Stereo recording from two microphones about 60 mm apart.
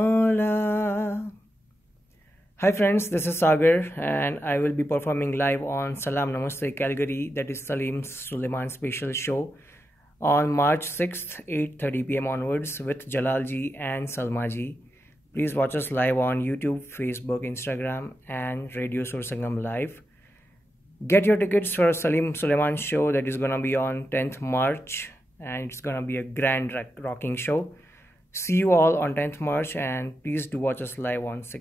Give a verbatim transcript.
Hi friends, this is Sagar and I will be performing live on Salam Namaste Calgary, that is Salim Sulaiman special show on March sixth, eight thirty p m onwards with Jalalji and Salmaji. Please watch us live on YouTube, Facebook, Instagram and Radio Sur Sangam Live. Get your tickets for Salim Sulaiman show that is gonna be on tenth March and it's gonna be a grand rocking show. See you all on tenth March and please do watch us live on sixth.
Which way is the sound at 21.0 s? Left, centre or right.
Left.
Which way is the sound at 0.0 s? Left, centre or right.
Left.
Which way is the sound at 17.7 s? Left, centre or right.
Left.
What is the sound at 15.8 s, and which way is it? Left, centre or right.
Speech, left.